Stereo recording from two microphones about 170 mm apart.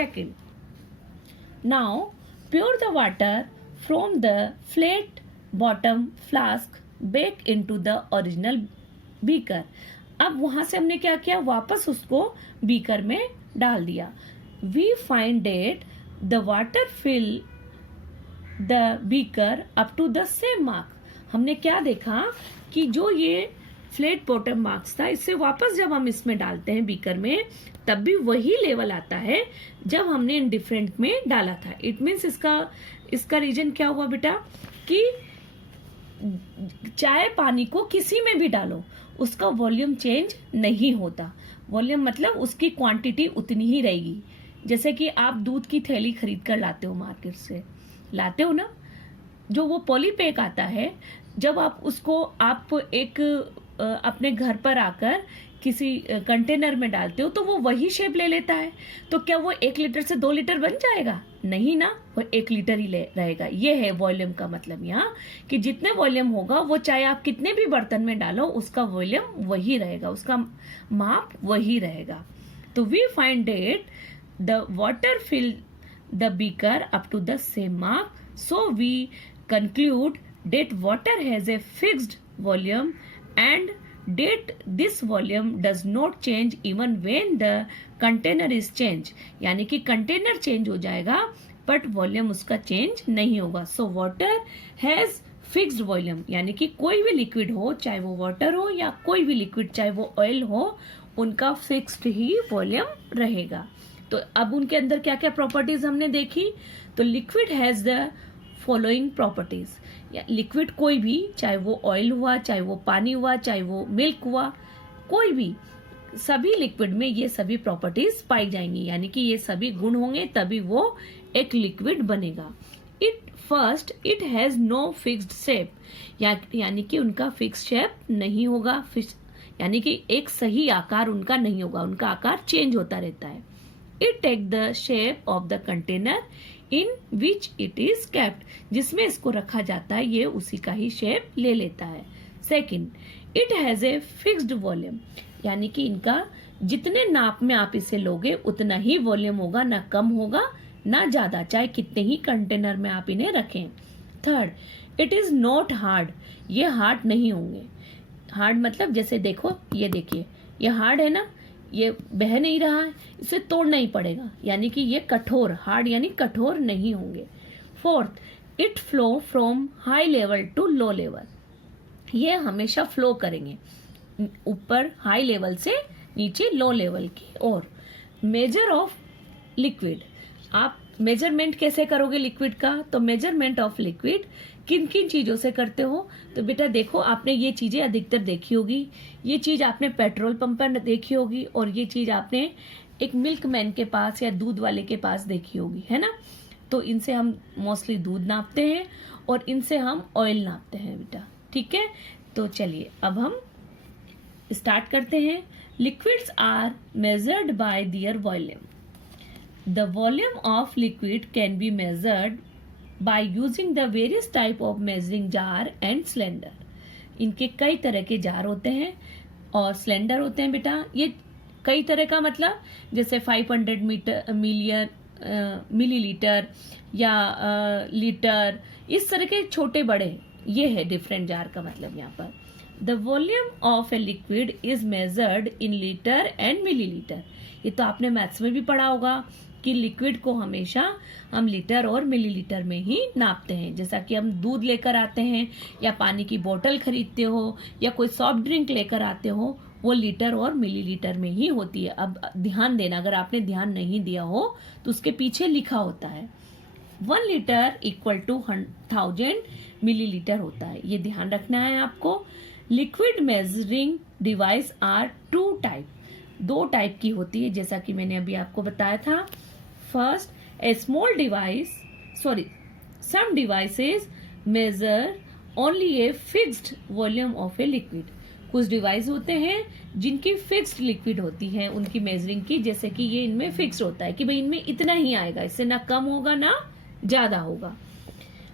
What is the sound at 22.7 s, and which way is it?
A woman's voice, 35° right (ahead or behind).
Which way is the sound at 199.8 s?
35° right (ahead or behind).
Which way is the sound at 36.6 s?
40° right (ahead or behind).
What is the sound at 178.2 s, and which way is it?
A woman's voice, 35° right (ahead or behind).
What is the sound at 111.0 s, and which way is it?
A woman's voice, 30° right (ahead or behind).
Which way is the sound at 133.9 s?
35° right (ahead or behind).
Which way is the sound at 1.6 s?
35° right (ahead or behind).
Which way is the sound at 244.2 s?
35° right (ahead or behind).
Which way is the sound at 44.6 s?
45° right (ahead or behind).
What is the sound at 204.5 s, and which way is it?
A woman's voice, 40° right (ahead or behind).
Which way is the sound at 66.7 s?
40° right (ahead or behind).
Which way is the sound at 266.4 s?
35° right (ahead or behind).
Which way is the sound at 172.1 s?
35° right (ahead or behind).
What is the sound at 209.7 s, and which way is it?
A woman's voice, 40° right (ahead or behind).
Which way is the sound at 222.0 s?
35° right (ahead or behind).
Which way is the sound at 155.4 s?
30° right (ahead or behind).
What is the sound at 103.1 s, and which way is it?
Speech, 30° right (ahead or behind).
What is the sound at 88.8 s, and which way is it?
Speech, 40° right (ahead or behind).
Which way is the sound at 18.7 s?
40° right (ahead or behind).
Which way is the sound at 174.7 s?
35° right (ahead or behind).